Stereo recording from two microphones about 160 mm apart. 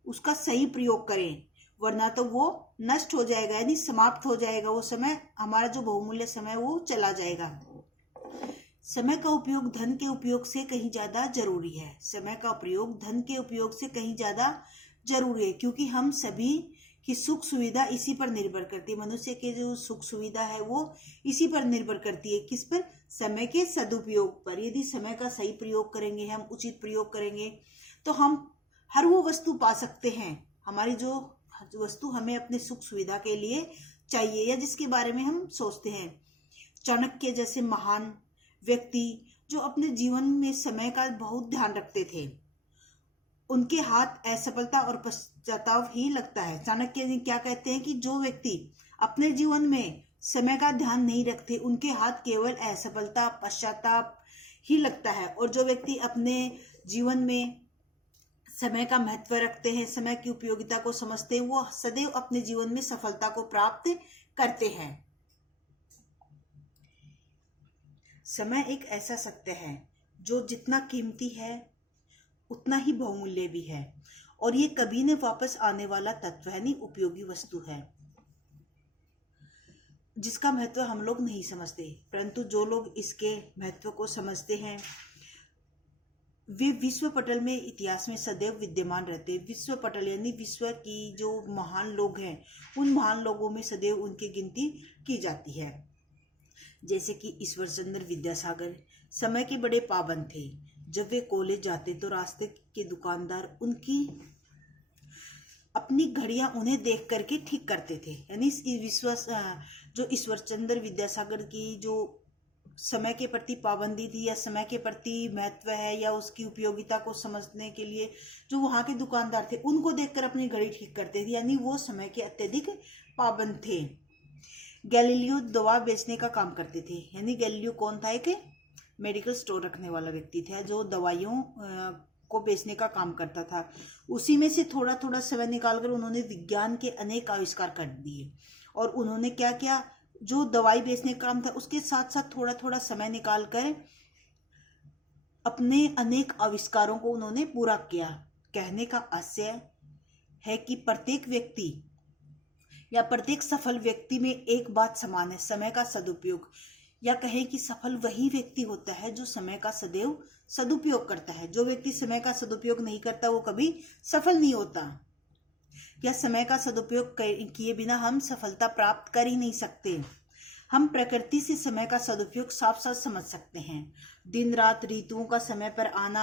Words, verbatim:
उसका सही प्रयोग करें, वरना तो वो नष्ट हो जाएगा, यानी समाप्त हो जाएगा। वो समय, हमारा जो बहुमूल्य समय वो चला जाएगा। समय का उपयोग धन के उपयोग से कहीं ज़्यादा जरूरी है। समय का प्रयोग धन के उपयोग से कहीं ज़्यादा जरूरी है, क्योंकि हम सभी की सुख सुविधा इसी पर निर्भर करती है। मनुष्य के जो सुख सुविधा है वो इसी पर निर्भर करती है। किस पर? समय के सदुपयोग पर। यदि समय का सही प्रयोग करेंगे, हम उचित प्रयोग करेंगे, तो हम हर वो वस्तु पा सकते हैं, हमारी जो वस्तु हमें अपने सुख सुविधा के लिए चाहिए या जिसके बारे में हम सोचते हैं। चाणक्य जैसे महान व्यक्ति जो अपने जीवन में समय का बहुत ध्यान रखते थे, उनके हाथ असफलता और पश्चाताप ही लगता है। चाणक्य जी क्या कहते हैं कि जो व्यक्ति अपने जीवन में समय का ध्यान नहीं रखते, उनके हाथ केवल असफलता पश्चाताप ही लगता है। और जो व्यक्ति अपने जीवन में समय का महत्व रखते हैं, समय की उपयोगिता को समझते हैं, वो सदैव अपने जीवन में सफलता को प्राप्त करते हैं। समय एक ऐसा सत्य है जो जितना कीमती है उतना ही बहुमूल्य भी है, और ये कभी न वापस आने वाला तत्व है, नहीं उपयोगी वस्तु है, जिसका महत्व हम लोग नहीं समझते। परंतु जो लोग इसके महत्व को समझते हैं वे विश्व पटल में, इतिहास में सदैव विद्यमान रहते हैं। विश्व पटल यानी विश्व की जो महान लोग हैं, उन महान लोगों में सदैव उनकी गिनती की जाती है। जैसे कि ईश्वर चंद्र विद्यासागर समय के बड़े पाबंद थे। जब वे कॉलेज जाते तो रास्ते के दुकानदार उनकी अपनी घड़ियां उन्हें देख करके ठीक करते थे। यानी विश्वास जो ईश्वर चंद्र विद्यासागर की जो समय के प्रति पाबंदी थी या समय के प्रति महत्व है या उसकी उपयोगिता को समझने के लिए जो वहाँ के दुकानदार थे, उनको देखकर अपनी घड़ी ठीक करते थे, यानी वो समय के अत्यधिक पाबंद थे। गैलीलियो दवा बेचने का काम करते थे। यानी गैलीलियो कौन था? एक मेडिकल स्टोर रखने वाला व्यक्ति था जो दवाइयों को बेचने का काम करता था। उसी में से थोड़ा थोड़ा समय निकालकर उन्होंने विज्ञान के अनेक आविष्कार कर दिए। और उन्होंने क्या किया, जो दवाई बेचने का काम था उसके साथ साथ थोड़ा थोड़ा समय निकालकर अपने अनेक आविष्कारों को उन्होंने पूरा किया। कहने का आशय है कि प्रत्येक व्यक्ति या प्रत्येक सफल व्यक्ति में एक बात समान है, समय का सदुपयोग। या कहें कि सफल वही व्यक्ति होता है जो समय का सदैव सदुपयोग करता है। जो व्यक्ति समय का सदुपयोग नहीं करता वो कभी सफल नहीं होता। या समय का सदुपयोग किए बिना हम सफलता प्राप्त कर ही नहीं सकते। हम प्रकृति से समय का सदुपयोग साफ साफ समझ सकते हैं। दिन रात ऋतुओं का समय पर आना,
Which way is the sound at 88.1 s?
40° left (ahead or behind).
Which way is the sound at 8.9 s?
40° left (ahead or behind).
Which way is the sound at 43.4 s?
45° left (ahead or behind).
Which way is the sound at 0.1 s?
40° left (ahead or behind).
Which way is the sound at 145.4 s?
35° left (ahead or behind).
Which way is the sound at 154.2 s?
40° left (ahead or behind).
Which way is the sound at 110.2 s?
40° left (ahead or behind).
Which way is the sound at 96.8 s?
40° left (ahead or behind).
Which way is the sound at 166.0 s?
45° left (ahead or behind).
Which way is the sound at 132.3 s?
35° left (ahead or behind).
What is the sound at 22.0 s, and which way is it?
A woman's voice, 40° left (ahead or behind).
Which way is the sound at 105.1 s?
35° left (ahead or behind).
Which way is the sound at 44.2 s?
40° left (ahead or behind).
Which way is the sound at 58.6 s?
35° left (ahead or behind).